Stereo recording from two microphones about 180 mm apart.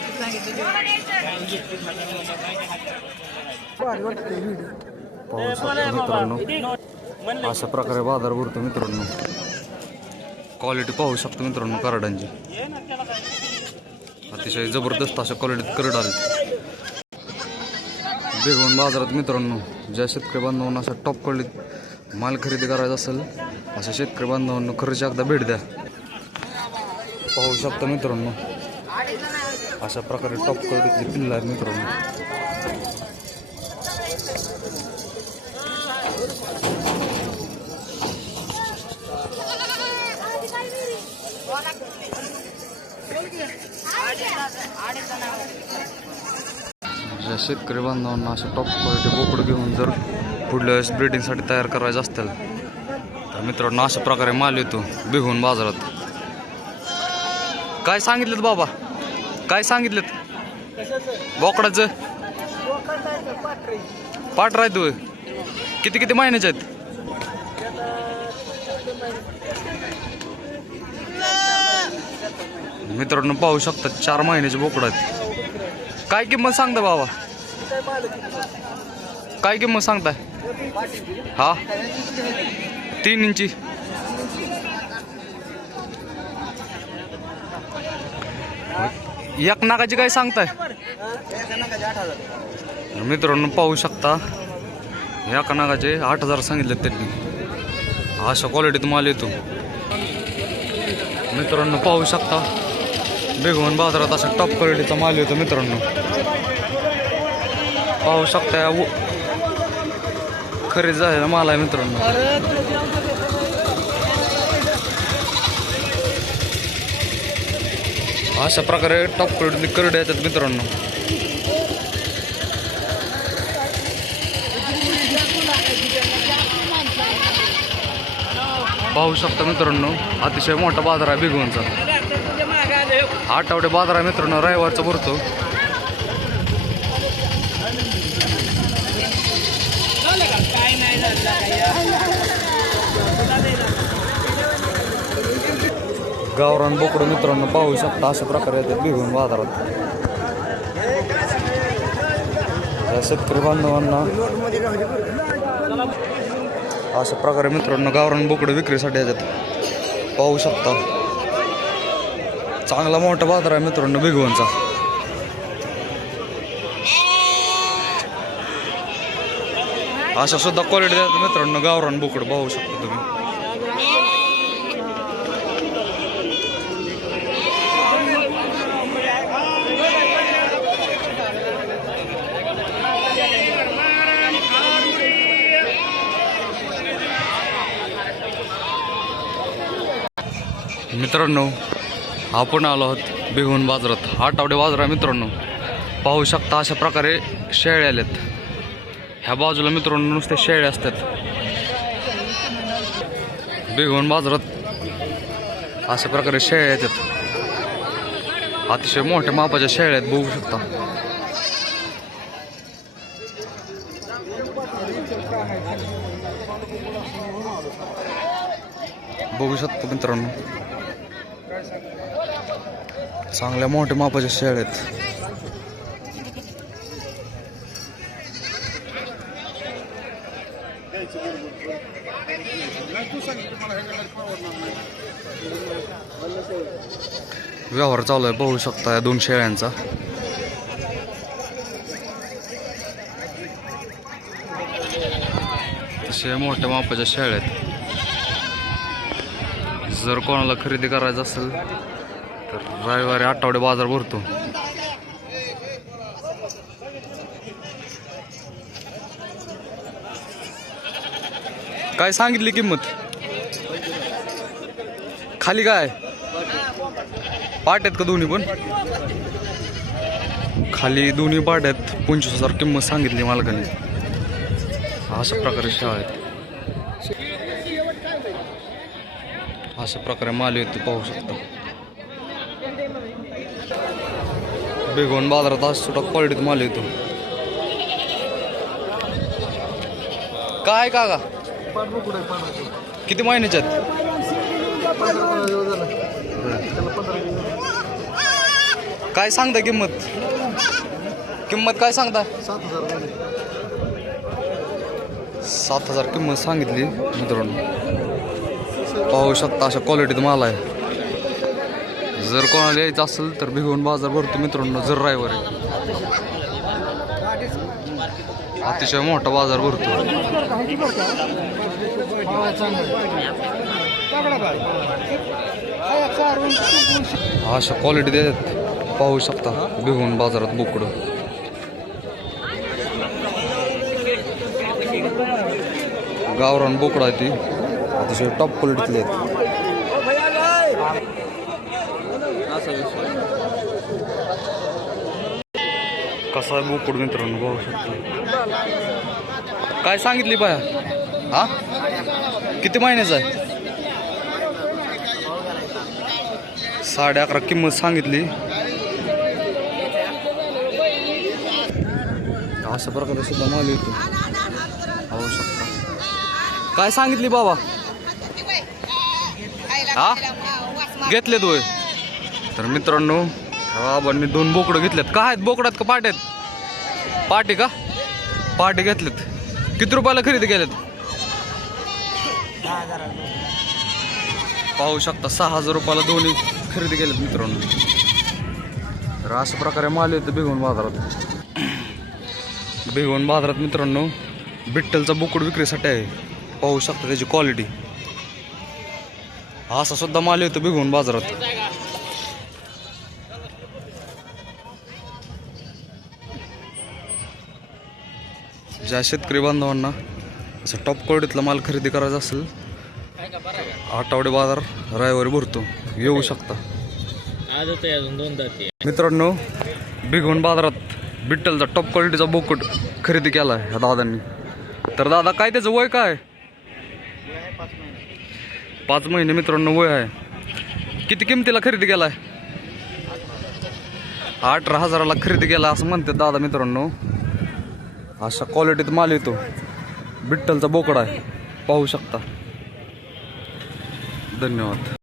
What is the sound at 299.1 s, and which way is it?
A man's voice, 10° right (ahead or behind).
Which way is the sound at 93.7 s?
15° right (ahead or behind).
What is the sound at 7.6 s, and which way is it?
Speech, 20° right (ahead or behind).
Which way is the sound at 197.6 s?
15° right (ahead or behind).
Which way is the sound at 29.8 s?
5° left (ahead or behind).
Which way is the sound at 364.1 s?
90° right.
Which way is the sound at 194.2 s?
20° right (ahead or behind).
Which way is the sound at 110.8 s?
5° right (ahead or behind).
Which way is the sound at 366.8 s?
20° right (ahead or behind).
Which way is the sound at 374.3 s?
5° right (ahead or behind).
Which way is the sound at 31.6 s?
20° left (ahead or behind).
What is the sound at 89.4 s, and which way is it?
A man's voice, 15° right (ahead or behind).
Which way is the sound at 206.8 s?
45° right (ahead or behind).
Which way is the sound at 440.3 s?
30° right (ahead or behind).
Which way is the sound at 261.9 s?
15° right (ahead or behind).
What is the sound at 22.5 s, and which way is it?
Speech, 10° right (ahead or behind).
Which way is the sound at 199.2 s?
10° left (ahead or behind).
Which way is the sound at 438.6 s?
25° right (ahead or behind).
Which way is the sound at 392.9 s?
10° right (ahead or behind).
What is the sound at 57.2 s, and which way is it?
Bleat, centre (ahead or behind).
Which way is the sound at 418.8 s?
20° right (ahead or behind).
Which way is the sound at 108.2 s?
10° right (ahead or behind).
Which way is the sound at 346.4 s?
10° right (ahead or behind).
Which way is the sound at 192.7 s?
15° left (ahead or behind).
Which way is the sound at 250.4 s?
10° right (ahead or behind).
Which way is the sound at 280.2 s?
10° left (ahead or behind).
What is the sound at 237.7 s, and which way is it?
Speech, 10° right (ahead or behind).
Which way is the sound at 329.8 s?
Centre (ahead or behind).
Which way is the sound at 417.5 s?
75° right (ahead or behind).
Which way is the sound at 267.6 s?
20° right (ahead or behind).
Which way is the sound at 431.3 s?
15° right (ahead or behind).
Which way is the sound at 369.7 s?
55° right (ahead or behind).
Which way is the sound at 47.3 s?
5° right (ahead or behind).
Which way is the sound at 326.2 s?
40° right (ahead or behind).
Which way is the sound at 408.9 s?
5° right (ahead or behind).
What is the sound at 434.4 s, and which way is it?
A man's voice, 10° right (ahead or behind).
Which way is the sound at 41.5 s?
15° right (ahead or behind).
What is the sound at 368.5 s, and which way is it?
Sheep, 55° right (ahead or behind).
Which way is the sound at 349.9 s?
10° right (ahead or behind).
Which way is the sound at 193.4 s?
5° left (ahead or behind).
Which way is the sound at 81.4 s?
5° right (ahead or behind).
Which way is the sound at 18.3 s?
5° left (ahead or behind).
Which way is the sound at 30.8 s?
55° right (ahead or behind).